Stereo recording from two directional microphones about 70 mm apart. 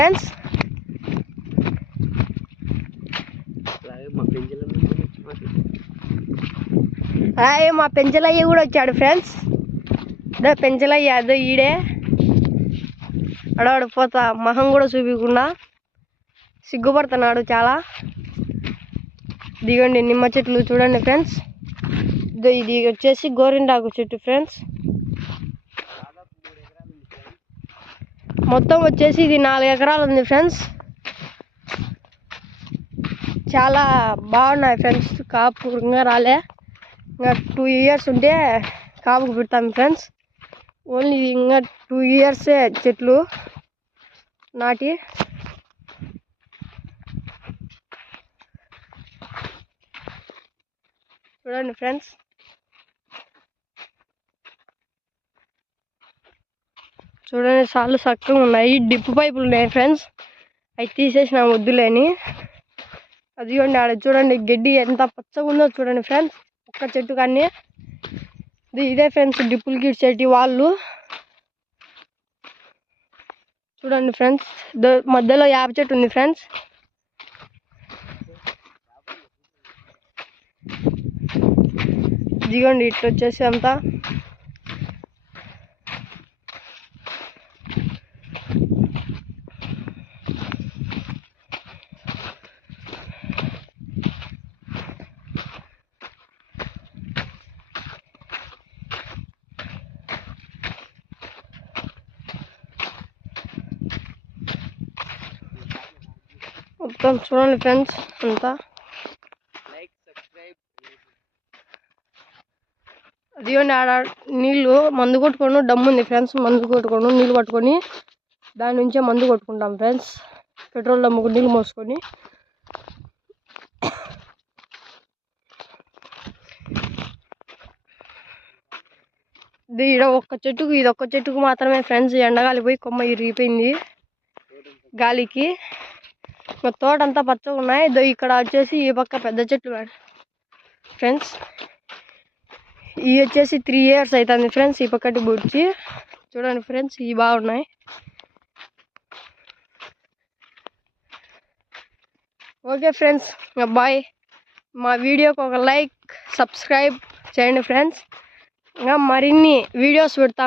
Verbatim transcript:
Friends hi మా పెంచలయ్య కూడా వచ్చాడు ఫ్రెండ్స్. అదే పెంచలయ్య అదే ఈడే అడవాడిపోతా మొహం కూడా చూపించకుండా సిగ్గుపడుతున్నాడు చాలా. దిగండి నిమ్మ చెట్లు చూడండి ఫ్రెండ్స్. ఇది వచ్చేసి గోరింటాకు చెట్టు ఫ్రెండ్స్. మొత్తం వచ్చేసి ఇది నాలుగు ఎకరాలు ఉంది ఫ్రెండ్స్. చాలా బాగున్నాయి ఫ్రెండ్స్. కాపు ఇంకా రాలే, ఇంకా టూ ఇయర్స్ ఉంటే కాపుకు పెడతాం ఫ్రెండ్స్. ఓన్లీ ఇంకా టూ ఇయర్సే చెట్లు నాటి. చూడండి ఫ్రెండ్స్ చూడండి చాలా చక్కగా ఉన్నాయి. డిప్పు పైపులు ఉన్నాయి ఫ్రెండ్స్, అవి తీసేసిన వద్దులేని. అది ఆడ చూడండి గడ్డి ఎంత పచ్చగా ఉందో చూడండి ఫ్రెండ్స్ ఒక్క చెట్టు కానీ. ఇదే ఫ్రెండ్స్ డిప్పులు గిడ్చేటి వాళ్ళు చూడండి ఫ్రెండ్స్. మధ్యలో యాప చెట్టు ఉంది ఫ్రెండ్స్. దిగండి ఇట్లా వచ్చేసి అంతా మొత్తం చూడండి ఫ్రెండ్స్ అంతా. అదిగోండి ఆడ నీళ్ళు మందు కొట్టుకొని డమ్ము ఉంది ఫ్రెండ్స్. మందు కొట్టుకొని నీళ్ళు పట్టుకొని దాని నుంచే మందు కొట్టుకుంటాం ఫ్రెండ్స్. పెట్రోల్ డమ్ముకు నీళ్ళు మోసుకొని. ఇది ఈడ ఒక్క చెట్టుకు ఇది ఒక్క చెట్టుకు మాత్రమే ఫ్రెండ్స్ ఎండగాలి పోయి కొమ్మ ఇరిగిపోయింది గాలికి. తోట అంతా పచ్చగా ఉన్నాయి. ఇక్కడ వచ్చేసి ఈ పక్క పెద్ద చెట్లు ఫ్రెండ్స్. ఇవి వచ్చేసి త్రీ ఇయర్స్ అవుతుంది ఫ్రెండ్స్ ఈ పక్కటి బుడ్చి. చూడండి ఫ్రెండ్స్ ఇవి బాగున్నాయి. Okay friends bye. మా వీడియోకి ఒక లైక్ సబ్స్క్రైబ్ చేయండి ఫ్రెండ్స్. ఇంకా మరిన్ని వీడియోస్ పెడతాం.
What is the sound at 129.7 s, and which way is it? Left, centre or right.
Speech, right.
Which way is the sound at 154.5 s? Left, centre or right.
Centre.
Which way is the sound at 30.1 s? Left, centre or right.
Right.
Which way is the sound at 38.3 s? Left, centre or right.
Right.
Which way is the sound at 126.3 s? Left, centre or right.
Centre.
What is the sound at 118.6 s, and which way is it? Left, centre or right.
Speech, right.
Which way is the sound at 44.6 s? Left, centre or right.
Right.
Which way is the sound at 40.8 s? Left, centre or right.
Right.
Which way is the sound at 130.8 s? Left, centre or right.
Right.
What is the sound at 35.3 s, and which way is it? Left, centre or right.
A woman's voice, right.